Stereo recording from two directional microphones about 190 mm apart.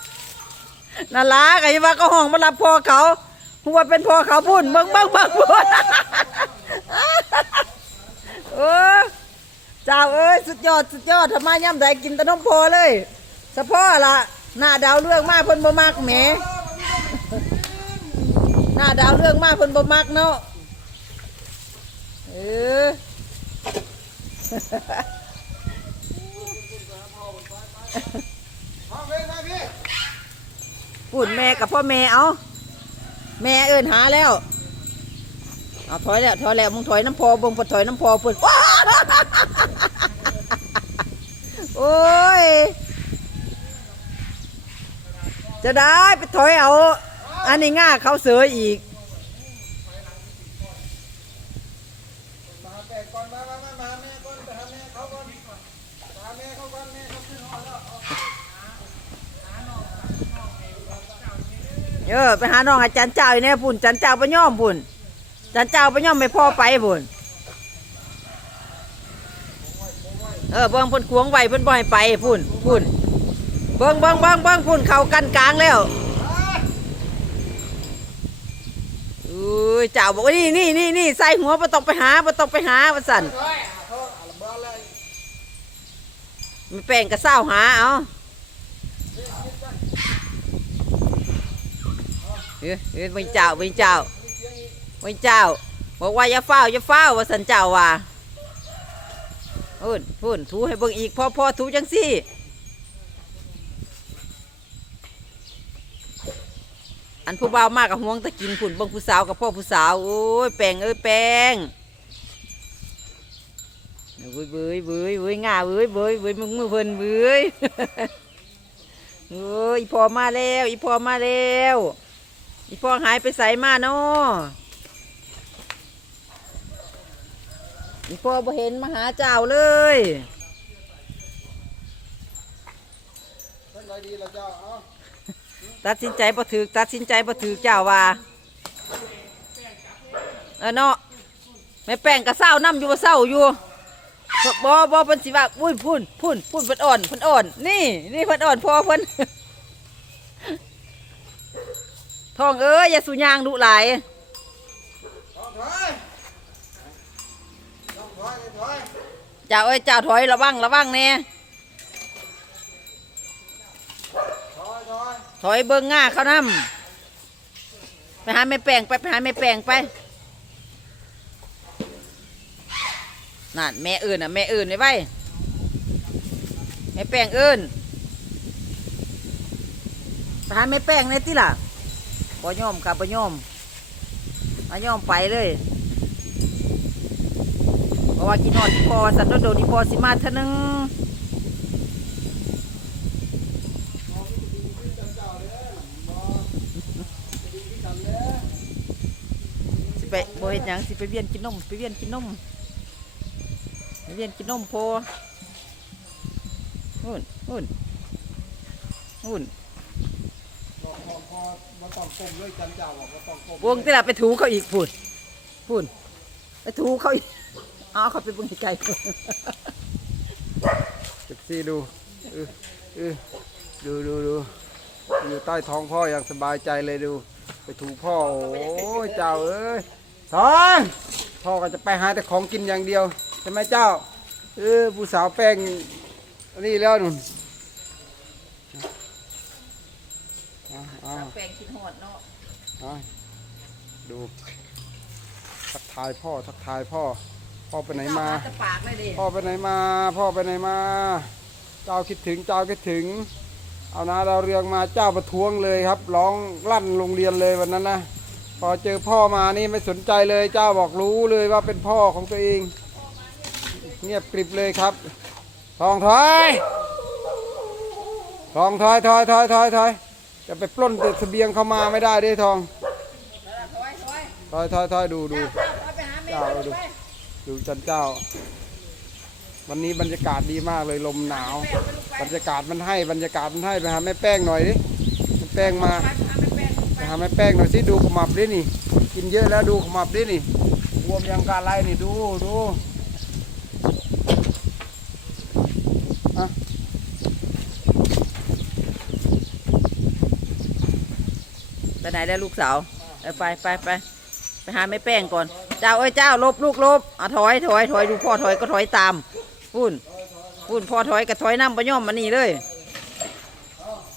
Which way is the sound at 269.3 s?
10° right (ahead or behind).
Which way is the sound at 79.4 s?
Centre (ahead or behind).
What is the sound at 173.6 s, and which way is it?
Speech, centre (ahead or behind).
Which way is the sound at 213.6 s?
5° right (ahead or behind).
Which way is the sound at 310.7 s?
Centre (ahead or behind).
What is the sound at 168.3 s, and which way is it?
Speech, centre (ahead or behind).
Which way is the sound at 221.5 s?
5° right (ahead or behind).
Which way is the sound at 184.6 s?
15° right (ahead or behind).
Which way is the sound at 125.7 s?
Centre (ahead or behind).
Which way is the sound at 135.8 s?
5° left (ahead or behind).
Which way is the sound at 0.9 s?
5° left (ahead or behind).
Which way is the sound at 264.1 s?
10° right (ahead or behind).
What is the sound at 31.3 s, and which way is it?
Speech, 10° left (ahead or behind).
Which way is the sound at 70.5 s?
5° left (ahead or behind).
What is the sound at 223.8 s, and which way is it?
Speech, 5° right (ahead or behind).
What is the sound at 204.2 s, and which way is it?
Speech, centre (ahead or behind).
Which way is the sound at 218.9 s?
25° right (ahead or behind).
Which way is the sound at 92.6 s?
Centre (ahead or behind).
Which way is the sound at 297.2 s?
60° right (ahead or behind).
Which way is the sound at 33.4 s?
20° left (ahead or behind).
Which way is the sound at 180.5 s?
20° right (ahead or behind).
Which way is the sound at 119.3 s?
5° left (ahead or behind).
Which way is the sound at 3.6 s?
10° left (ahead or behind).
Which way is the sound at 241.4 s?
55° right (ahead or behind).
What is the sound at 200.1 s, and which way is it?
Speech, 5° left (ahead or behind).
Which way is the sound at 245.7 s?
Centre (ahead or behind).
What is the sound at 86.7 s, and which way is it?
Speech, centre (ahead or behind).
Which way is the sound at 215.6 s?
20° right (ahead or behind).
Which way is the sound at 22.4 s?
20° left (ahead or behind).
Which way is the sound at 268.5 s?
10° right (ahead or behind).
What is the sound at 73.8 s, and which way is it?
Speech, centre (ahead or behind).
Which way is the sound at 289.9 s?
Centre (ahead or behind).